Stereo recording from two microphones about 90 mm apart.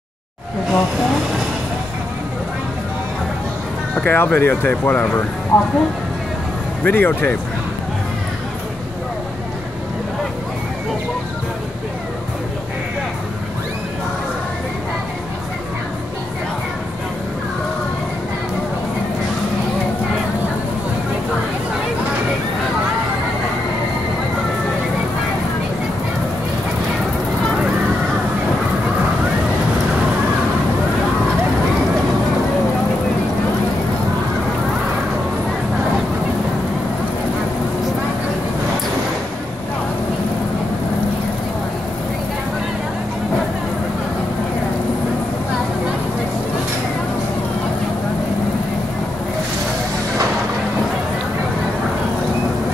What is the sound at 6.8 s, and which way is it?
Speech, 20° left (ahead or behind).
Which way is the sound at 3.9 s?
20° left (ahead or behind).